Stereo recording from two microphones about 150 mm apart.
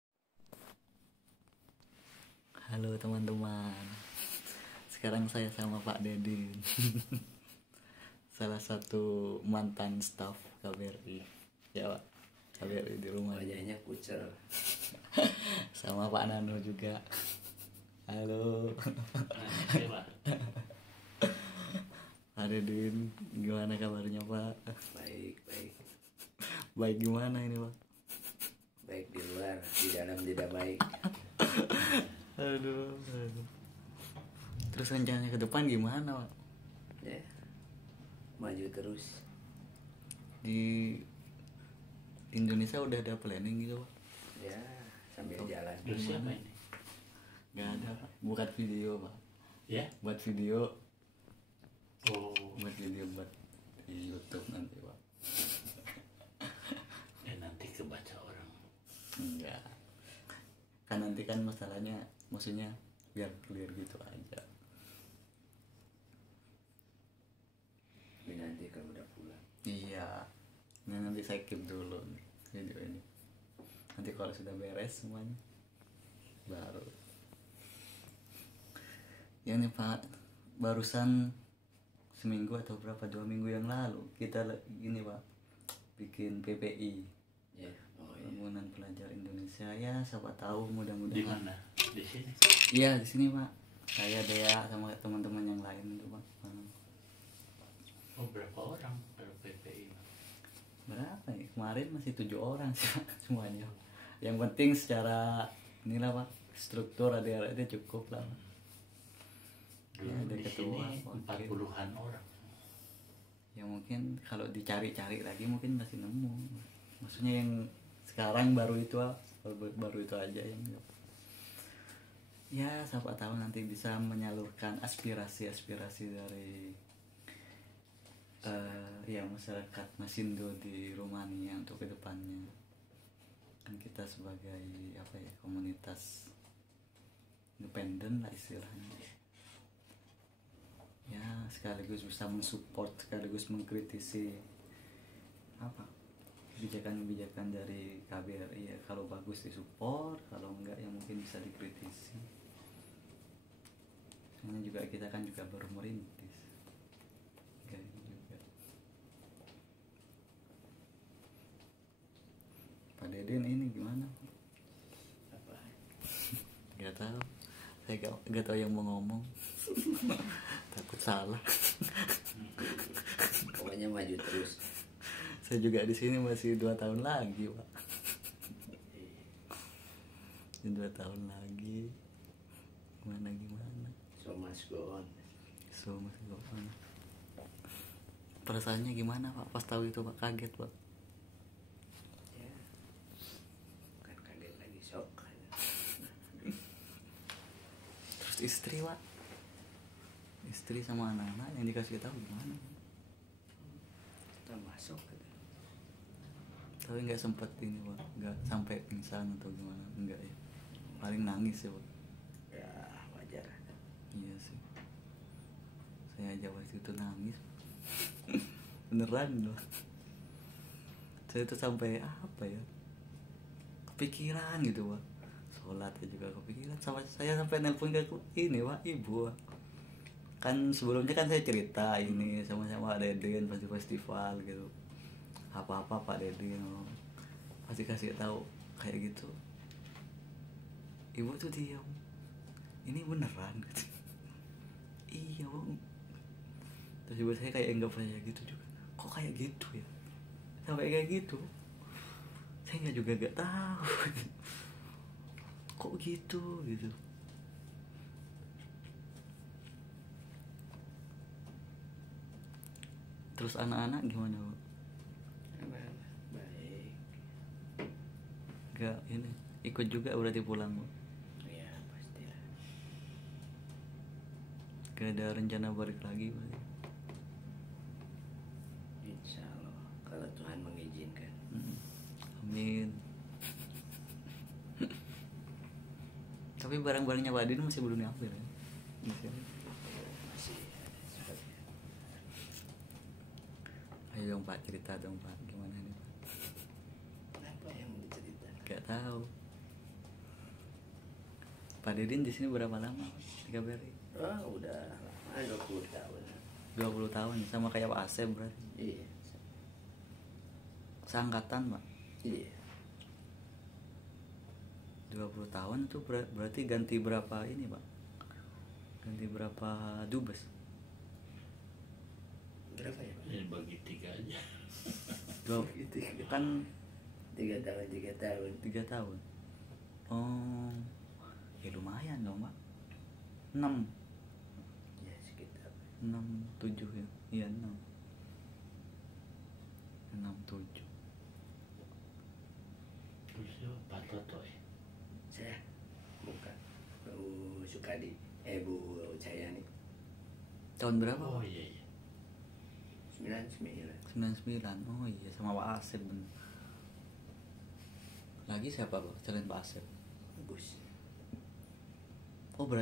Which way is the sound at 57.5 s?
90° right.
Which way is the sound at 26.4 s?
20° left (ahead or behind).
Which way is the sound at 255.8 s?
15° left (ahead or behind).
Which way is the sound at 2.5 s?
10° left (ahead or behind).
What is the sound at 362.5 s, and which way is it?
Speech, 25° left (ahead or behind).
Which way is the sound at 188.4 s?
15° left (ahead or behind).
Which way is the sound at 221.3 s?
15° left (ahead or behind).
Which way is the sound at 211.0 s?
15° left (ahead or behind).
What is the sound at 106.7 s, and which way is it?
Speech, 10° left (ahead or behind).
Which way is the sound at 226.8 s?
15° left (ahead or behind).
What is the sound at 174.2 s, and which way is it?
Speech, 15° left (ahead or behind).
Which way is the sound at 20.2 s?
35° left (ahead or behind).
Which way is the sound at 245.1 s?
15° left (ahead or behind).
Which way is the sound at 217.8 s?
15° left (ahead or behind).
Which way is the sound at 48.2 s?
20° left (ahead or behind).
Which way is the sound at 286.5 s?
15° left (ahead or behind).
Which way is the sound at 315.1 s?
15° left (ahead or behind).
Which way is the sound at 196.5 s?
15° left (ahead or behind).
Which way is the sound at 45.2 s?
15° right (ahead or behind).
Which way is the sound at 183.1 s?
15° left (ahead or behind).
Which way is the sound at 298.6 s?
15° left (ahead or behind).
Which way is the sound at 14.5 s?
20° left (ahead or behind).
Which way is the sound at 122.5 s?
20° left (ahead or behind).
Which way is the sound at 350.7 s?
20° left (ahead or behind).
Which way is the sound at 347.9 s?
10° right (ahead or behind).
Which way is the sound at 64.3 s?
20° left (ahead or behind).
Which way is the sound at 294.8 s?
15° left (ahead or behind).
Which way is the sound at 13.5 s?
Centre (ahead or behind).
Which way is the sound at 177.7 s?
10° left (ahead or behind).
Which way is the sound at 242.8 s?
20° left (ahead or behind).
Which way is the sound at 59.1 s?
25° left (ahead or behind).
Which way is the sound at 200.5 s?
15° left (ahead or behind).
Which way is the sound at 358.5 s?
30° left (ahead or behind).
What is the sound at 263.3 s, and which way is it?
Speech, 10° left (ahead or behind).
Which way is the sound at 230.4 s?
20° left (ahead or behind).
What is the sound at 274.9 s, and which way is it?
Speech, 15° left (ahead or behind).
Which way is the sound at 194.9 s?
5° right (ahead or behind).